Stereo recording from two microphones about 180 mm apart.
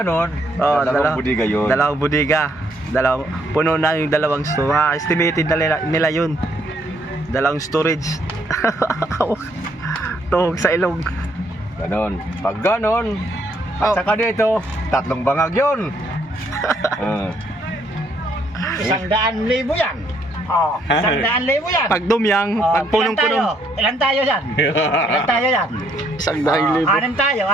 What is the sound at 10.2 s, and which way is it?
Speech, 15° left (ahead or behind).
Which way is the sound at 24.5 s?
75° left (ahead or behind).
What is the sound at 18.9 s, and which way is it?
Speech, 25° right (ahead or behind).